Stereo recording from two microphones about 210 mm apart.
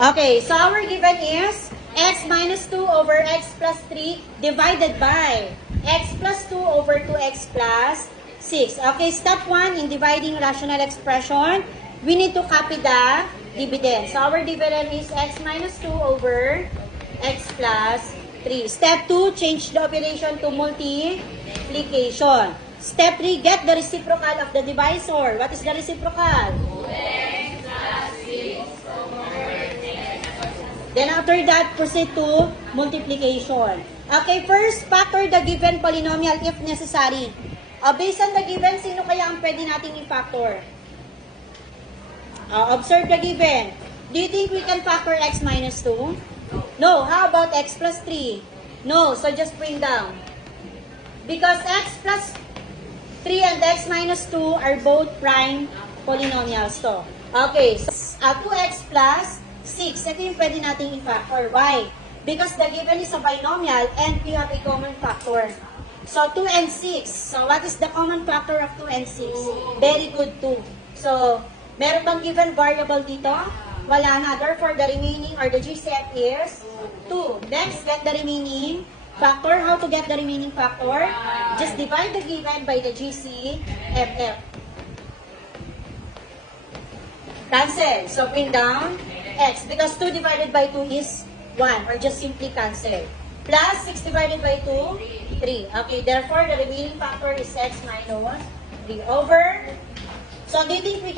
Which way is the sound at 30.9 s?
Centre (ahead or behind).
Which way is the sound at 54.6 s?
25° right (ahead or behind).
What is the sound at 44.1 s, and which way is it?
A woman's voice, centre (ahead or behind).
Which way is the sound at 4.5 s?
25° right (ahead or behind).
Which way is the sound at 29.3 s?
Centre (ahead or behind).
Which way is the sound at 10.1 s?
Centre (ahead or behind).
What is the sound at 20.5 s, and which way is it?
A woman's voice, centre (ahead or behind).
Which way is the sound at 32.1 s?
25° right (ahead or behind).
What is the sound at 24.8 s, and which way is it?
A woman's voice, 25° right (ahead or behind).